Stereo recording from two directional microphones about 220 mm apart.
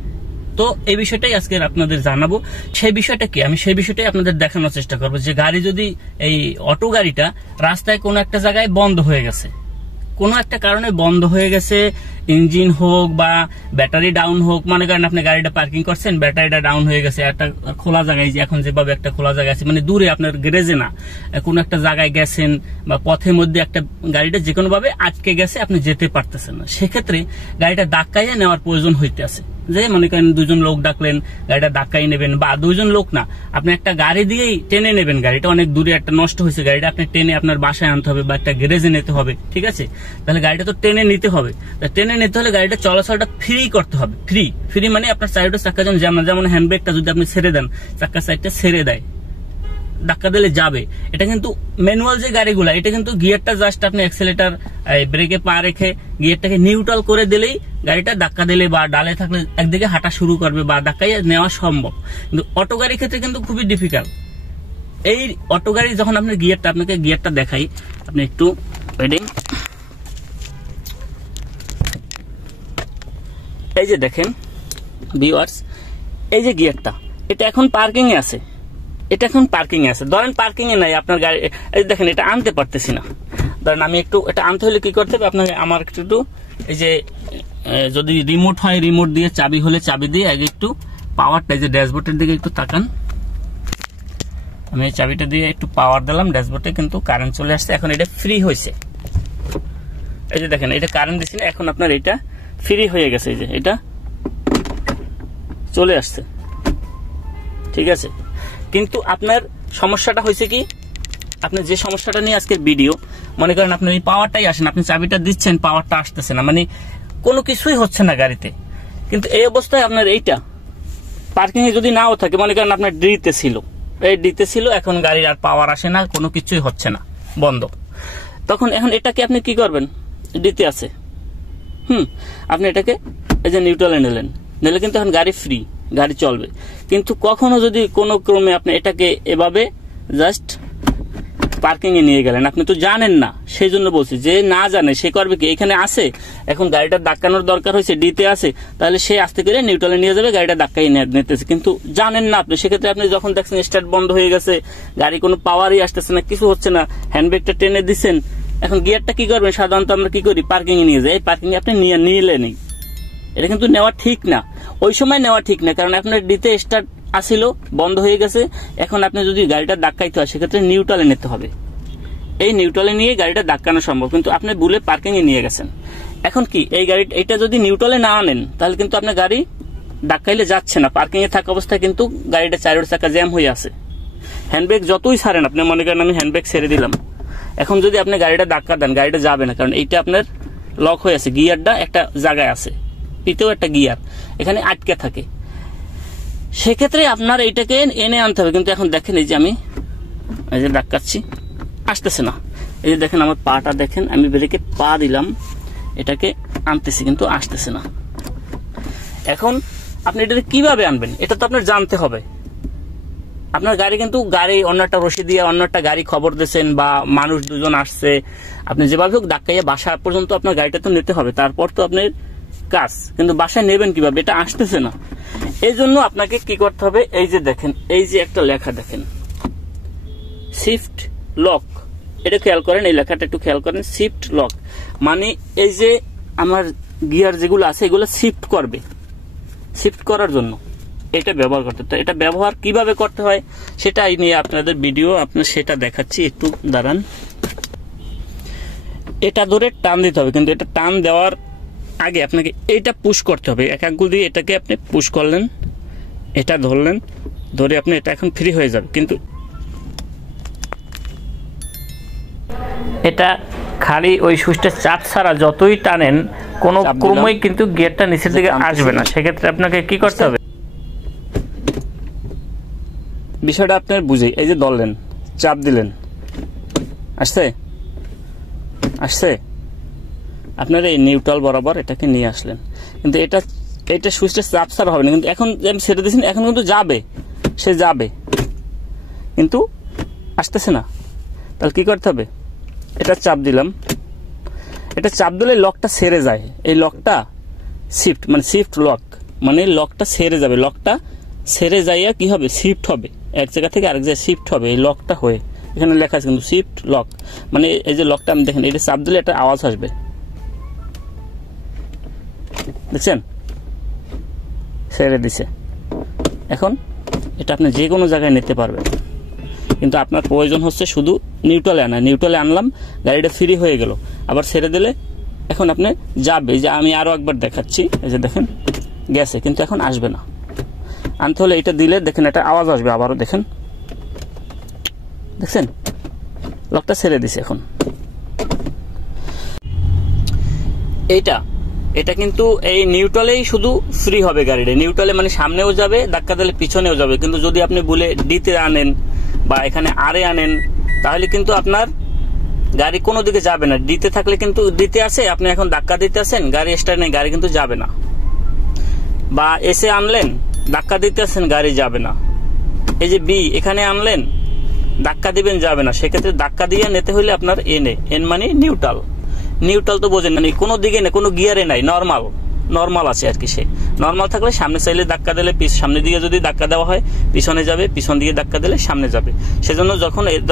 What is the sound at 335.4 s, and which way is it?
Speech, 15° left (ahead or behind).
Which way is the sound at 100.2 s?
5° left (ahead or behind).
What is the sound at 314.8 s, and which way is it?
Speech, 15° left (ahead or behind).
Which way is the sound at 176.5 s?
10° left (ahead or behind).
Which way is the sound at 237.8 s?
10° left (ahead or behind).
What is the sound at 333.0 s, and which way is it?
Speech, 15° left (ahead or behind).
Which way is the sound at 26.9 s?
5° left (ahead or behind).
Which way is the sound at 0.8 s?
5° left (ahead or behind).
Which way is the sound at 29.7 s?
10° left (ahead or behind).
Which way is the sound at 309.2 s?
20° left (ahead or behind).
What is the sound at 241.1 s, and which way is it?
Speech, 10° left (ahead or behind).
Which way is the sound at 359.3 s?
10° left (ahead or behind).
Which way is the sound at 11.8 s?
10° left (ahead or behind).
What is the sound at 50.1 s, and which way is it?
Speech, 5° left (ahead or behind).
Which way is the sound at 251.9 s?
45° left (ahead or behind).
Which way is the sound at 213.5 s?
10° left (ahead or behind).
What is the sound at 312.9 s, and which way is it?
Speech, 15° left (ahead or behind).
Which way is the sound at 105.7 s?
10° left (ahead or behind).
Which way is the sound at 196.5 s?
5° left (ahead or behind).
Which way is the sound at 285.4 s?
20° left (ahead or behind).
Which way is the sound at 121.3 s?
5° right (ahead or behind).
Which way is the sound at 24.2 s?
5° left (ahead or behind).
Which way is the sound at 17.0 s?
Centre (ahead or behind).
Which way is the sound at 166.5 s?
5° left (ahead or behind).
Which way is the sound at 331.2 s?
20° left (ahead or behind).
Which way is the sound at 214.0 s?
10° left (ahead or behind).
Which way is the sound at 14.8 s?
5° left (ahead or behind).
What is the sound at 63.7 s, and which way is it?
A man's voice, centre (ahead or behind).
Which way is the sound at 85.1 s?
30° left (ahead or behind).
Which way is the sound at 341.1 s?
10° left (ahead or behind).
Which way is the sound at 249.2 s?
25° left (ahead or behind).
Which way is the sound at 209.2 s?
10° left (ahead or behind).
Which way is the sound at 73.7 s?
15° left (ahead or behind).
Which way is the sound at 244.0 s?
20° left (ahead or behind).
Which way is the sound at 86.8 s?
45° left (ahead or behind).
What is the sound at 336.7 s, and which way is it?
Speech, 15° left (ahead or behind).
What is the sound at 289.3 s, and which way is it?
Speech, 10° left (ahead or behind).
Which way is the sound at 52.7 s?
10° left (ahead or behind).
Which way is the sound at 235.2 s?
15° left (ahead or behind).